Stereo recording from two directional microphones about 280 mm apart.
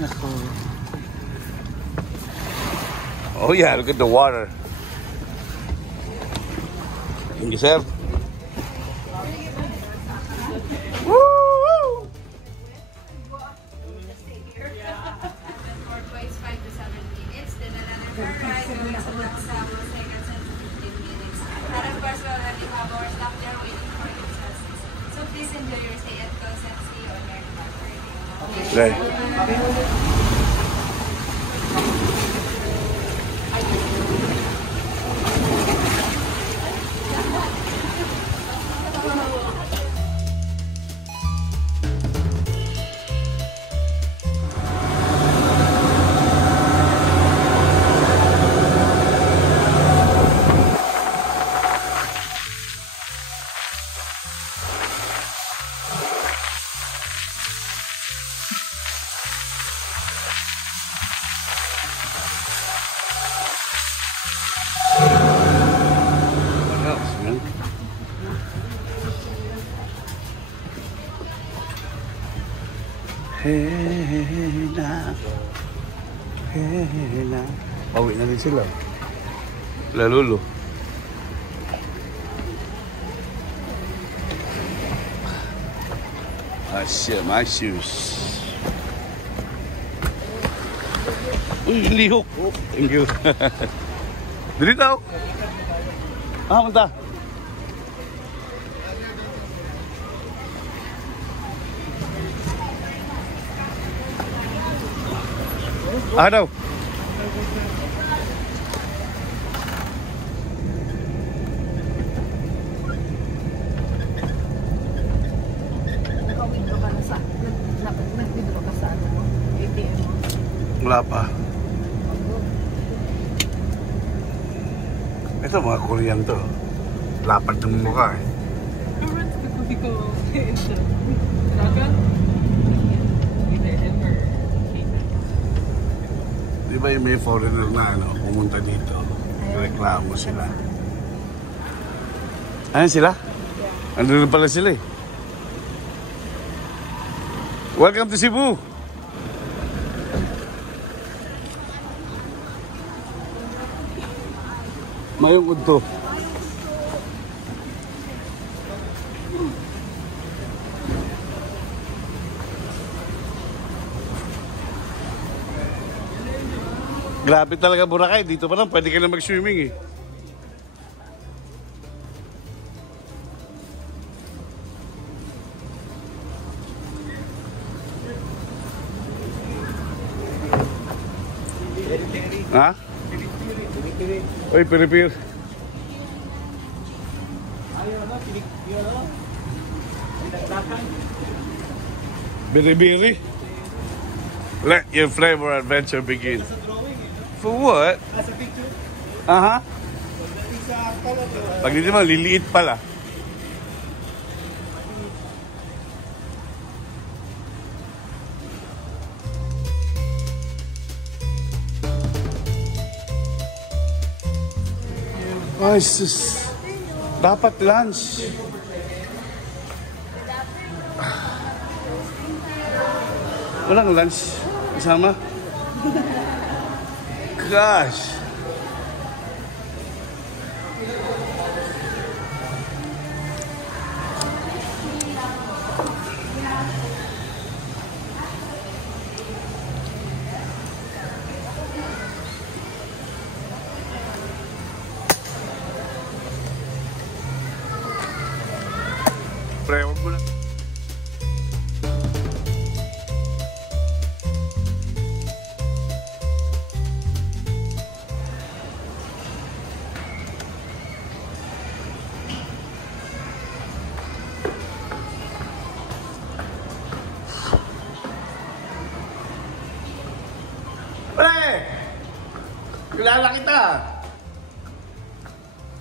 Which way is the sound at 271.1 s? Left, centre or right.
Centre.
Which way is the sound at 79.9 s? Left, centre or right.
Centre.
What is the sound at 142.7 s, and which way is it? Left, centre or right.
Speech, centre.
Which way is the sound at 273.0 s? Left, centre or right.
Centre.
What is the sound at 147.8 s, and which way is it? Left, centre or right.
Speech, centre.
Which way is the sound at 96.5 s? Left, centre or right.
Centre.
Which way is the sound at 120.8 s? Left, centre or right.
Centre.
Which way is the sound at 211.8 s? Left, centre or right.
Centre.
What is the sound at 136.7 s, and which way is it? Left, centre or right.
Speech, centre.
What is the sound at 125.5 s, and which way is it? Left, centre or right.
Speech, centre.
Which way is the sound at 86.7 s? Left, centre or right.
Centre.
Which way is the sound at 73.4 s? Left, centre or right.
Centre.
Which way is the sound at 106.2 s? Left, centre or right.
Centre.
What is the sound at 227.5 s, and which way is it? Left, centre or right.
Speech, centre.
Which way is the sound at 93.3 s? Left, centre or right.
Centre.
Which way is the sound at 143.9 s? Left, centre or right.
Centre.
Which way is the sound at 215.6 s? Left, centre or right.
Centre.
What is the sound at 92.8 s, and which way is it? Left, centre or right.
Speech, left.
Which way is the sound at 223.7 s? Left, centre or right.
Left.